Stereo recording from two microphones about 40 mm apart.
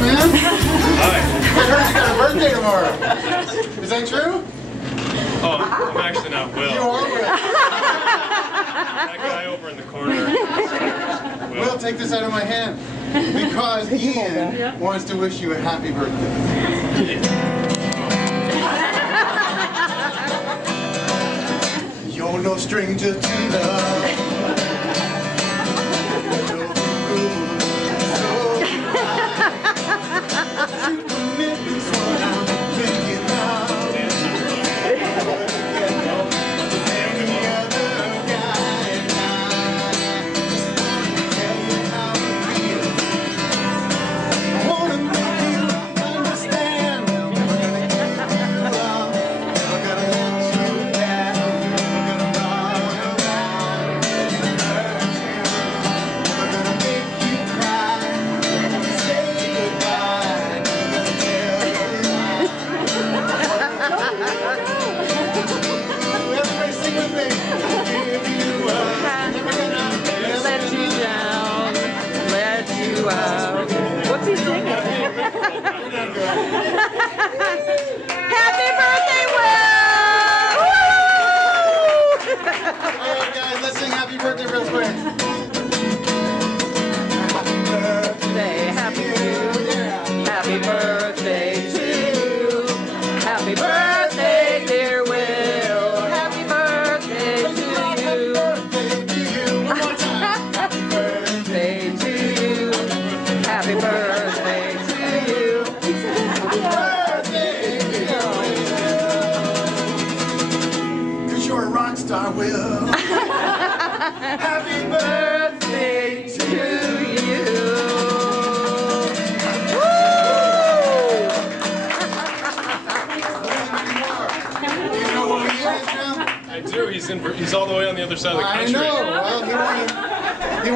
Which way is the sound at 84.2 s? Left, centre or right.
Centre.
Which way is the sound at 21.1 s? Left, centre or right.
Centre.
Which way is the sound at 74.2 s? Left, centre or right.
Right.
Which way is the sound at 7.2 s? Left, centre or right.
Right.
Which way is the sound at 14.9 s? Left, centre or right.
Centre.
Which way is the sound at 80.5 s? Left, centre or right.
Right.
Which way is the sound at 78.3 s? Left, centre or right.
Right.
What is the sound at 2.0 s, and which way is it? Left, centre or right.
Chatter, centre.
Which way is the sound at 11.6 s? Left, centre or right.
Centre.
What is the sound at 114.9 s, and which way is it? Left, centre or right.
Music, centre.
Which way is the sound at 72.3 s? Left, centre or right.
Centre.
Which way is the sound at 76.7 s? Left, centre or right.
Right.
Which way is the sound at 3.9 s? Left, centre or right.
Centre.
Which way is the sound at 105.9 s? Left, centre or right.
Centre.